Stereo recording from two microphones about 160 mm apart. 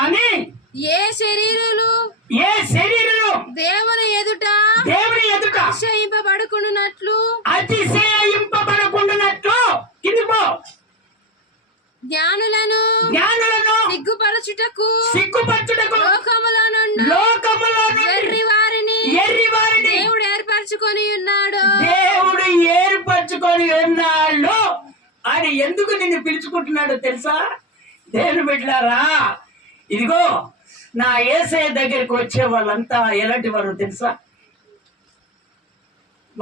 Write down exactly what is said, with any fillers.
ఆమేన్. ఏ శరీరులు ఏ శరీరులు దేవుని ఎదుట దేవుని ఎదుట అతిశయింపబడుకున్నట్లు అతిశయింపబడుకున్నట్లు కిందిపో జ్ఞానులను జ్ఞానులను సిగ్గుపరచుటకు సిగ్గుపరచుటకు లోకములో నుండి లోకములో ఎర్రి వారిని ఎర్రి వారిని దేవుడు ఏర్పరచుకొని ఉన్నాడు దేవుడు ఏర్పరచుకొని ఉన్నాడు అని ఎందుకు నిన్ను పిలుచుకుంటున్నాడో తెలుసా? దేవుని బిడ్డలారా, ఇదిగో నా యేసయ్య దగ్గరికి వచ్చే వాళ్ళంతా ఎలాంటి వారు తెలుసా?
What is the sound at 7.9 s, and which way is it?
Music, 10° left (ahead or behind).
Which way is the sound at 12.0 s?
90° left.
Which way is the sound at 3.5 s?
90° left.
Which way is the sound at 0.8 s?
90° left.